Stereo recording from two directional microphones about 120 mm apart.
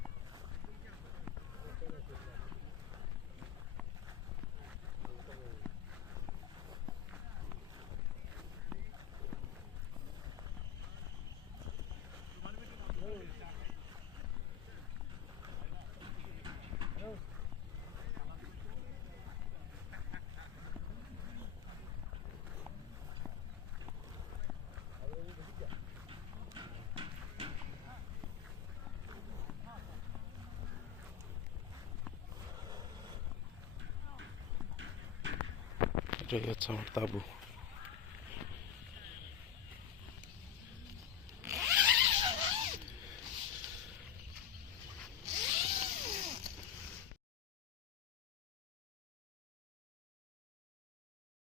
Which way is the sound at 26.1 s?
45° right (ahead or behind).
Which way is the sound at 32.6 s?
35° right (ahead or behind).